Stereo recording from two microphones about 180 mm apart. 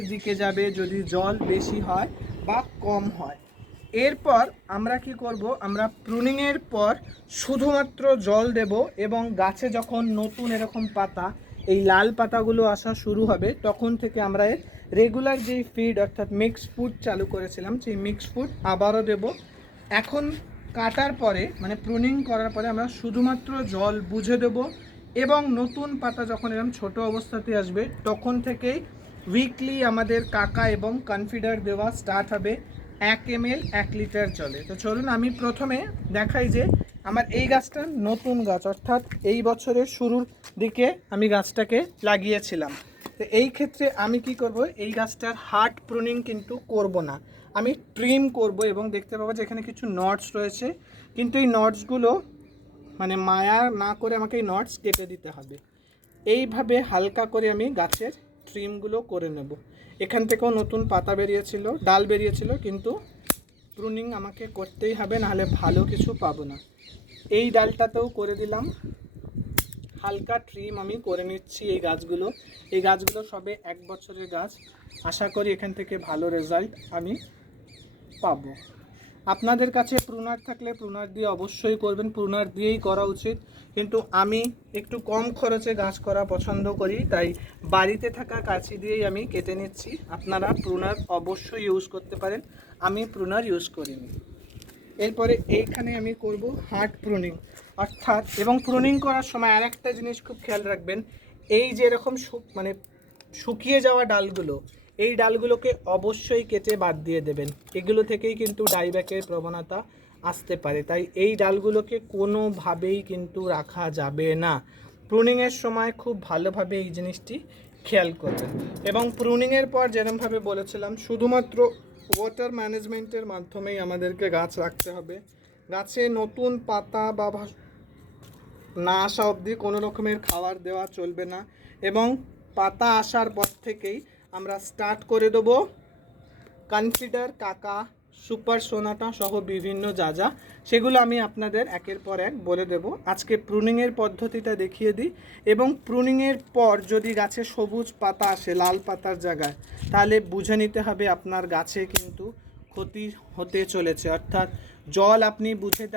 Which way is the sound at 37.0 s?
Centre (ahead or behind).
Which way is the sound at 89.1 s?
10° right (ahead or behind).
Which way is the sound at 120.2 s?
30° right (ahead or behind).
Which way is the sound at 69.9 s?
35° right (ahead or behind).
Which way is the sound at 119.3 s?
50° right (ahead or behind).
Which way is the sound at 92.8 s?
20° right (ahead or behind).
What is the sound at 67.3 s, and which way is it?
Speech, 35° right (ahead or behind).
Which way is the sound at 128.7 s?
25° right (ahead or behind).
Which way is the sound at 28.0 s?
10° right (ahead or behind).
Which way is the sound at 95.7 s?
55° right (ahead or behind).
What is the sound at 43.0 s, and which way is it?
Speech, 15° right (ahead or behind).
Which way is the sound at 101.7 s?
40° right (ahead or behind).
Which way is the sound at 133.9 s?
40° right (ahead or behind).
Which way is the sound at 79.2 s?
30° right (ahead or behind).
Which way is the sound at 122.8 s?
30° right (ahead or behind).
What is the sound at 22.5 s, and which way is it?
Speech, centre (ahead or behind).